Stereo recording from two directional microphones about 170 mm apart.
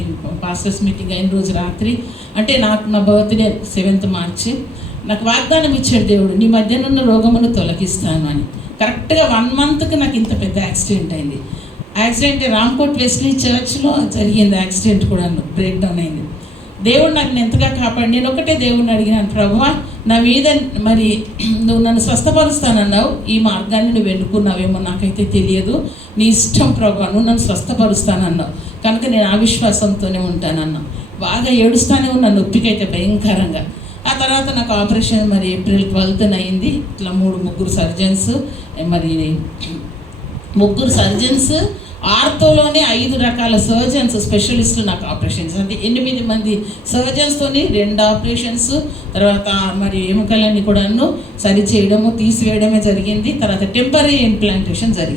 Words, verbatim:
Pastors meeting అయిన రోజు రాత్రి, అంటే నాకు నా బర్త్డే సెవెంత్ మార్చి, నాకు వాగ్దానం ఇచ్చాడు దేవుడు, నీ మధ్యనున్న రోగమును తొలగిస్తాను అని. కరెక్ట్గా వన్ మంత్కి నాకు ఇంత పెద్ద యాక్సిడెంట్ అయింది. యాక్సిడెంట్ రామ్కోట్ వెస్లీ చర్చ్లో జరిగింది. యాక్సిడెంట్ కూడా బ్రేక్ డౌన్ అయింది. దేవుడు నన్ను ఎంతగా కాపాడు. నేను ఒకటే దేవుడిని అడిగినాను, ప్రభువా నా మీద మరి నువ్వు నన్ను స్వస్థపరుస్తానన్నావు, ఈ మార్గాన్ని నువ్వు ఎన్నుకున్నావేమో నాకైతే తెలియదు, నీ ఇష్టం ప్రభువా, నువ్వు నన్ను స్వస్థపరుస్తానన్నావు కనుక నేను ఆ విశ్వాసంతోనే ఉంటానన్నా. బాగా ఏడుస్తానే ఉన్నాను, నొప్పికైతే భయంకరంగా. ఆ తర్వాత నాకు ఆపరేషన్ మరి ఏప్రిల్ ట్వెల్త్న అయింది. ఇట్లా మూడు ముగ్గురు సర్జన్స్, మరి ముగ్గురు సర్జన్స్, ఆర్థోలోనే ఐదు రకాల సర్జన్స్ స్పెషలిస్టులు నాకు ఆపరేషన్స్, అంటే ఎనిమిది మంది సర్జన్స్తోని రెండు ఆపరేషన్స్, తర్వాత మరి ఎముకలన్నీ కూడాను సరి చేయడము తీసివేయడమే జరిగింది. తర్వాత టెంపరీ ఇంప్లాంటేషన్ జరిగింది.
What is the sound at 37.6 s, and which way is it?
A woman's voice, 40° left (ahead or behind).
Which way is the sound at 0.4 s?
35° left (ahead or behind).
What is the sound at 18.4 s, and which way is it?
A woman's voice, 40° left (ahead or behind).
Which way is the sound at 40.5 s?
35° left (ahead or behind).